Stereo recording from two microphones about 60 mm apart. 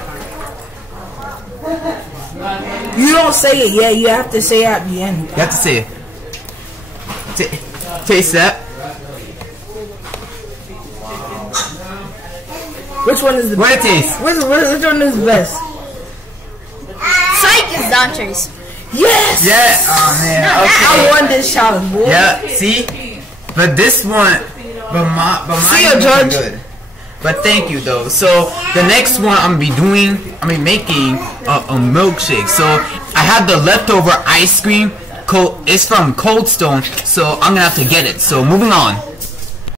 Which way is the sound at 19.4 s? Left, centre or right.
Right.